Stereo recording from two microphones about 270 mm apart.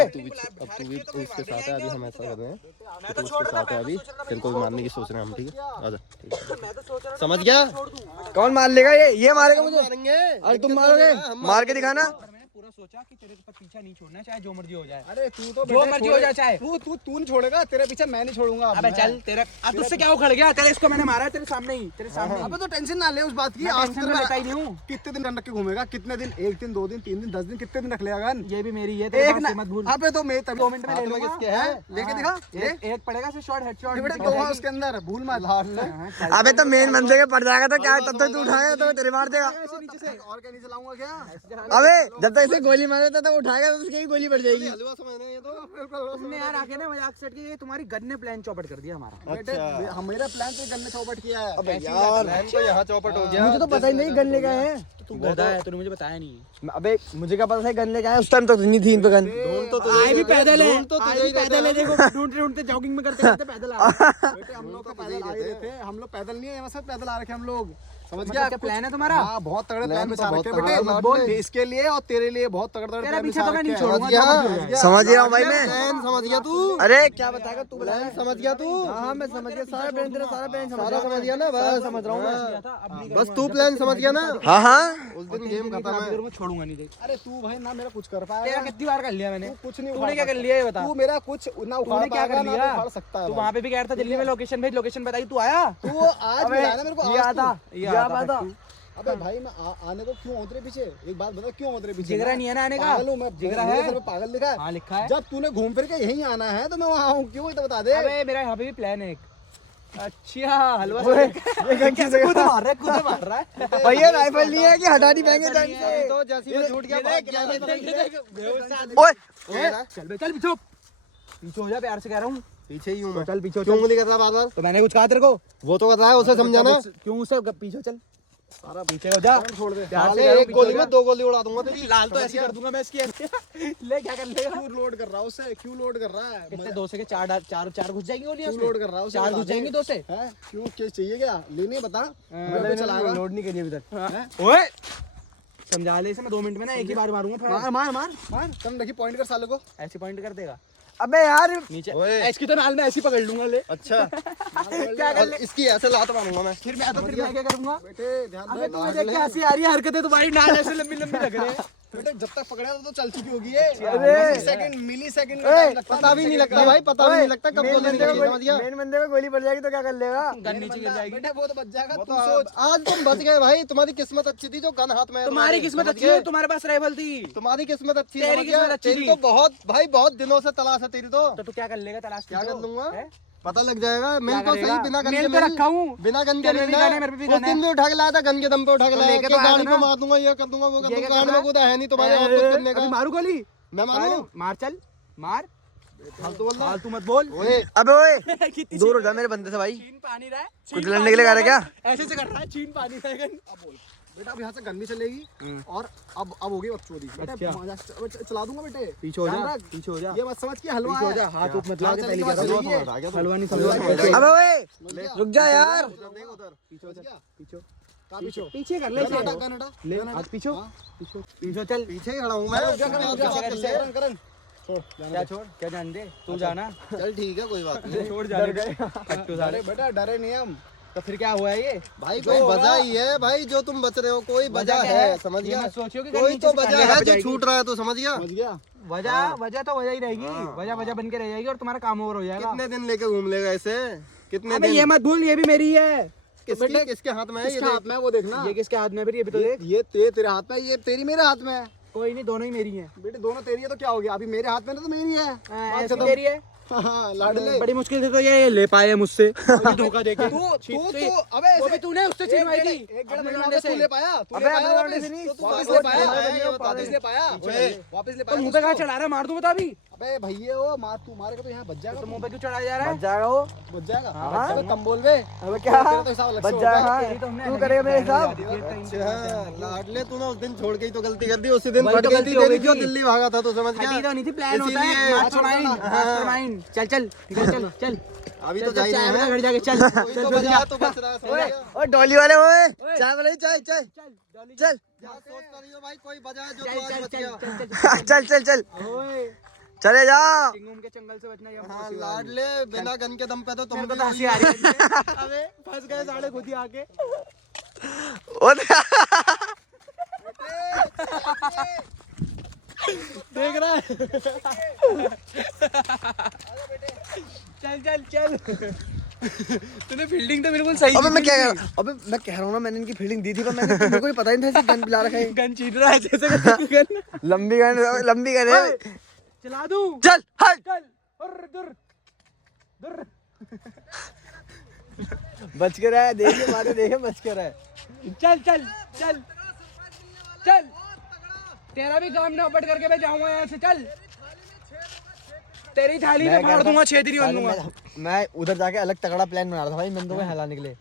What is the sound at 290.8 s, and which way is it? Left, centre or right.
Speech, left.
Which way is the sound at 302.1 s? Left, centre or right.
Centre.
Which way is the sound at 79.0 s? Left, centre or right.
Centre.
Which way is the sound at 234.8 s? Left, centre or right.
Left.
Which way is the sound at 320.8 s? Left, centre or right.
Centre.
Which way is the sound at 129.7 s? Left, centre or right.
Left.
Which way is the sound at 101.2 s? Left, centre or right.
Left.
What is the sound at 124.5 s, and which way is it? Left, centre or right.
Speech, right.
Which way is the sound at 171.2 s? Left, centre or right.
Left.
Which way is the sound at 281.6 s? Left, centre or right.
Centre.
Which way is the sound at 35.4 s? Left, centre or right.
Centre.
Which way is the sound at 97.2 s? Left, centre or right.
Centre.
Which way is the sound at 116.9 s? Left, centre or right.
Left.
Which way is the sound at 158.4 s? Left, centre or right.
Centre.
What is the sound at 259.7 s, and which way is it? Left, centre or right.
A man's voice, left.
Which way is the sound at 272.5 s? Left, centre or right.
Centre.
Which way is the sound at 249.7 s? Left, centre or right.
Centre.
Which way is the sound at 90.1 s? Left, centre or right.
Centre.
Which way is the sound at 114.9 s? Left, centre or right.
Centre.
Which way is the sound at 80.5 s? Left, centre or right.
Left.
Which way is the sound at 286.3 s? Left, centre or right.
Centre.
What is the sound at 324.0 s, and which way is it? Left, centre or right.
Speech, centre.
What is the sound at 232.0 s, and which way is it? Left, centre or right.
Speech, left.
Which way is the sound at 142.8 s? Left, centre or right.
Left.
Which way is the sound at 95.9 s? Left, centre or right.
Left.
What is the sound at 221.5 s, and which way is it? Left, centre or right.
Speech, centre.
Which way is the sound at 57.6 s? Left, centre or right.
Left.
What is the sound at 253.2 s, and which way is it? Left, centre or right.
Speech, centre.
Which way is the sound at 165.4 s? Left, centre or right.
Centre.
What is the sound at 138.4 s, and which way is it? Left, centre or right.
Speech, left.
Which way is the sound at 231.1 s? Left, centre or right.
Centre.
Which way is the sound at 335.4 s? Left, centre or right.
Left.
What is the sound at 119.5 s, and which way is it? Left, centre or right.
Speech, centre.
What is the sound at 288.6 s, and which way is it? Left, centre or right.
Speech, centre.